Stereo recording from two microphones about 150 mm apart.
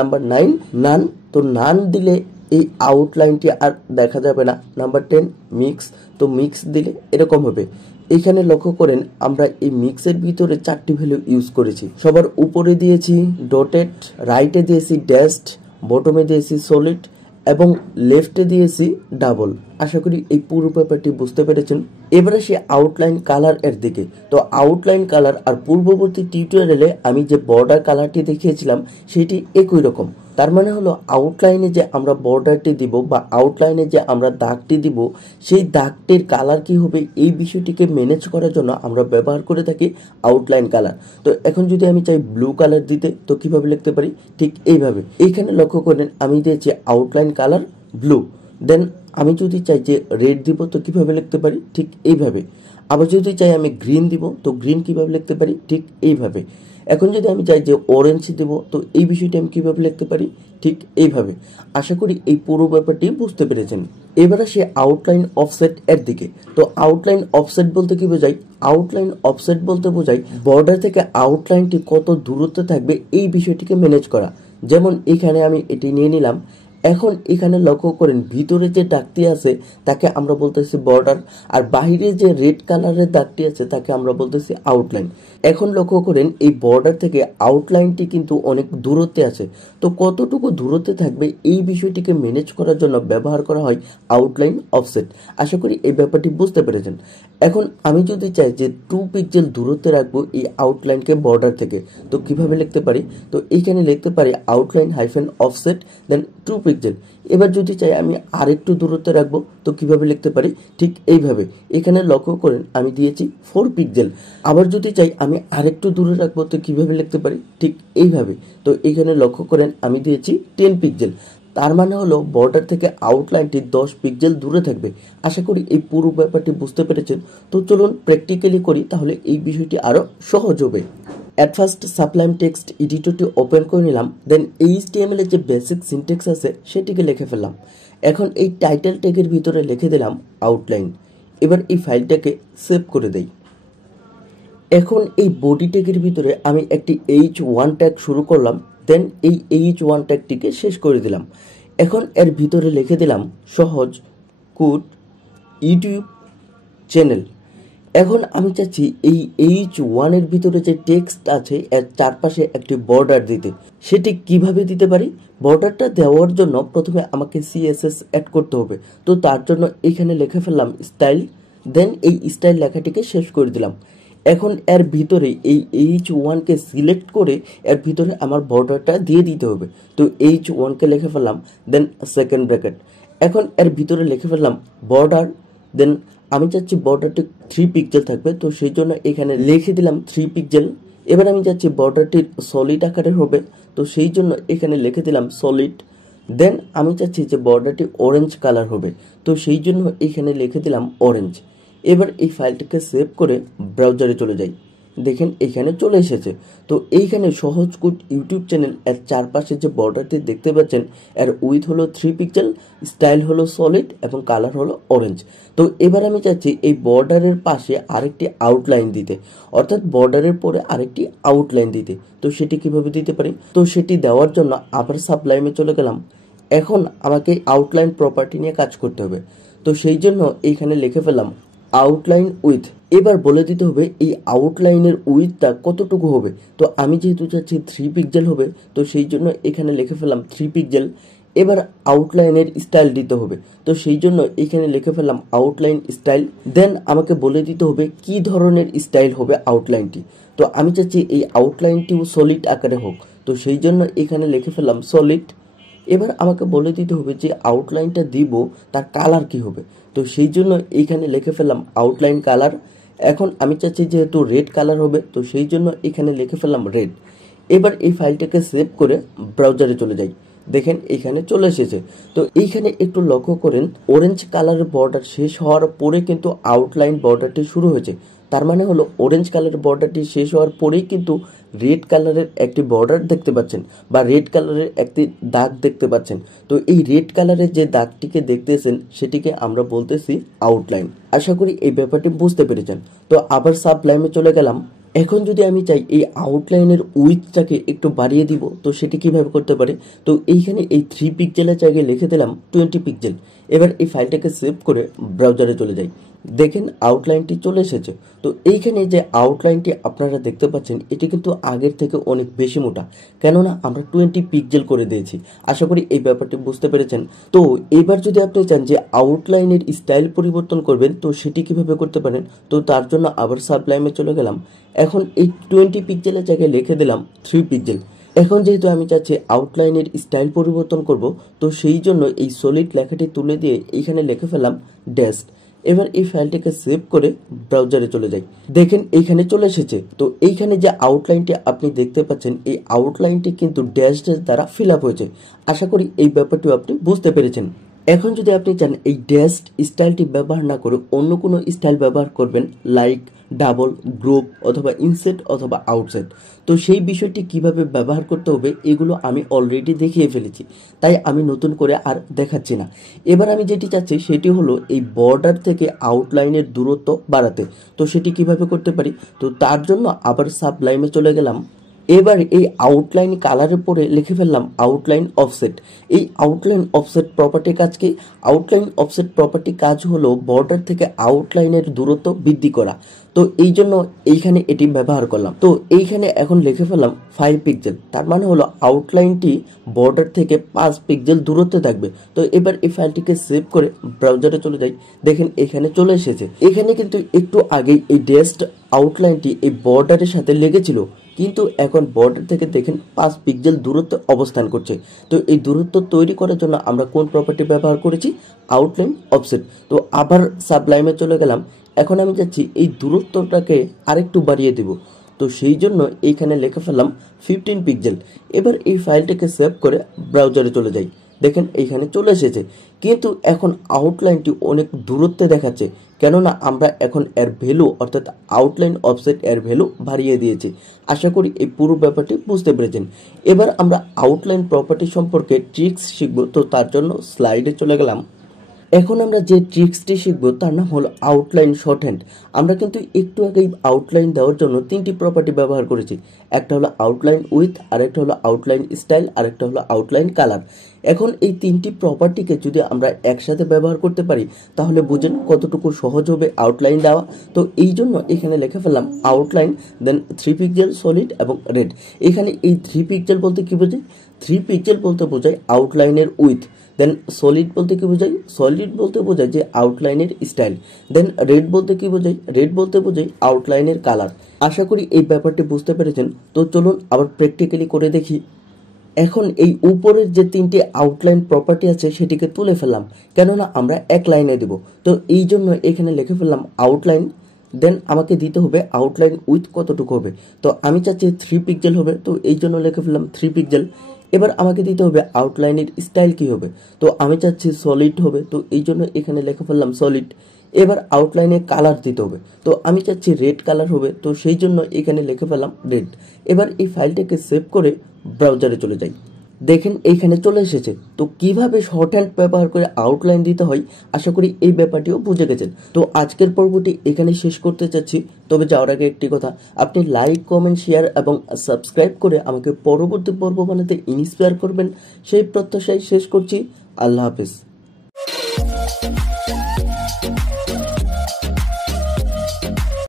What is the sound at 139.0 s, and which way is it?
Speech, 40° left (ahead or behind).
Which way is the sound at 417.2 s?
30° left (ahead or behind).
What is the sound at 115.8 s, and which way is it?
A man's voice, 30° left (ahead or behind).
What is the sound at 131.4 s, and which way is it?
A man's voice, 40° left (ahead or behind).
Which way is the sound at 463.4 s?
35° left (ahead or behind).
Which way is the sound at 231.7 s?
35° left (ahead or behind).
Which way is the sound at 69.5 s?
30° left (ahead or behind).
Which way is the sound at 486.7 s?
35° left (ahead or behind).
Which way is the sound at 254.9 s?
35° left (ahead or behind).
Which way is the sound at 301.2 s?
35° left (ahead or behind).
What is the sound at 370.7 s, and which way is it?
Speech, 30° left (ahead or behind).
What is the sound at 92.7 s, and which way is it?
Speech, 30° left (ahead or behind).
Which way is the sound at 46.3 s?
35° left (ahead or behind).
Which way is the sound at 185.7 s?
40° left (ahead or behind).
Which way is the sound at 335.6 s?
35° left (ahead or behind).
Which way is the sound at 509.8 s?
35° left (ahead or behind).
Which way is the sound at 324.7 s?
35° left (ahead or behind).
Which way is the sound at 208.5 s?
35° left (ahead or behind).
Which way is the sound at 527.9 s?
Centre (ahead or behind).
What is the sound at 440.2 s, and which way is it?
Speech, 35° left (ahead or behind).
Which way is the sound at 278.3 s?
35° left (ahead or behind).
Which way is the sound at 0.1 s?
30° left (ahead or behind).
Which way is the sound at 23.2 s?
35° left (ahead or behind).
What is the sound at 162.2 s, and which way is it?
Speech, 35° left (ahead or behind).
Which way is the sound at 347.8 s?
40° left (ahead or behind).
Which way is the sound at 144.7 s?
35° left (ahead or behind).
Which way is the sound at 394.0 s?
30° left (ahead or behind).